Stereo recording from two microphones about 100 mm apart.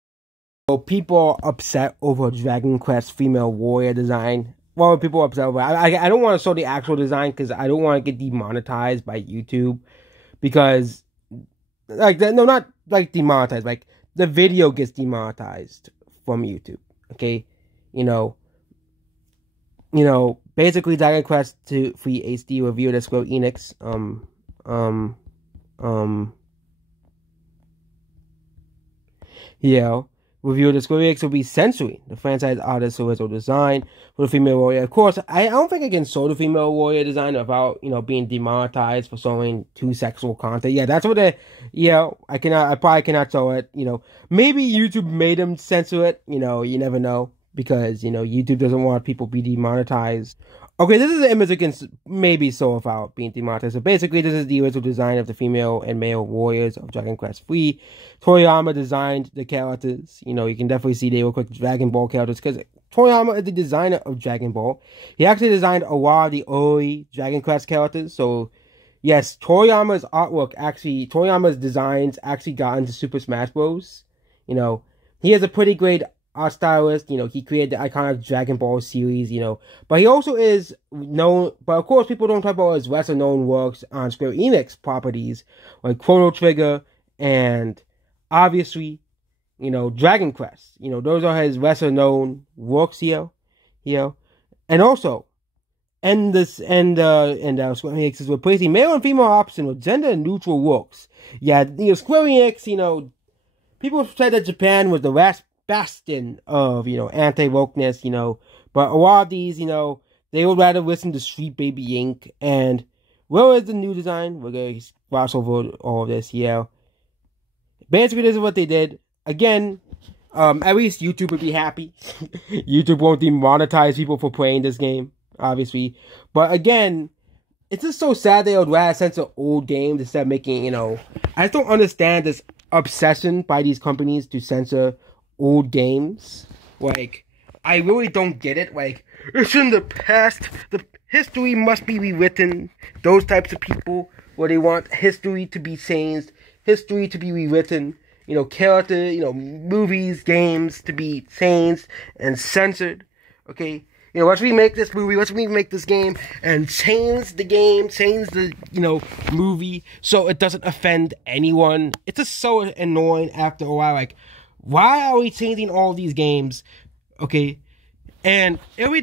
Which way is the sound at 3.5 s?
35° right (ahead or behind).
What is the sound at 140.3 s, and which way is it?
Speech, 20° right (ahead or behind).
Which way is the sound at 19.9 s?
35° right (ahead or behind).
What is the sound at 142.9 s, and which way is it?
Speech, 5° left (ahead or behind).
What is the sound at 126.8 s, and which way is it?
Speech, 50° right (ahead or behind).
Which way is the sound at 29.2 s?
40° right (ahead or behind).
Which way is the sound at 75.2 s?
45° right (ahead or behind).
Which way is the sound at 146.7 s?
30° right (ahead or behind).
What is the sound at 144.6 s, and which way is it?
Speech, 30° left (ahead or behind).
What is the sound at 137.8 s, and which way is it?
Speech, 35° right (ahead or behind).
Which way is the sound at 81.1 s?
30° right (ahead or behind).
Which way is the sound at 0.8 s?
55° right (ahead or behind).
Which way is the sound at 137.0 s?
90° right.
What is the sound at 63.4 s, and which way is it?
Speech, 45° right (ahead or behind).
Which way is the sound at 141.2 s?
35° right (ahead or behind).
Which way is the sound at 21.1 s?
35° right (ahead or behind).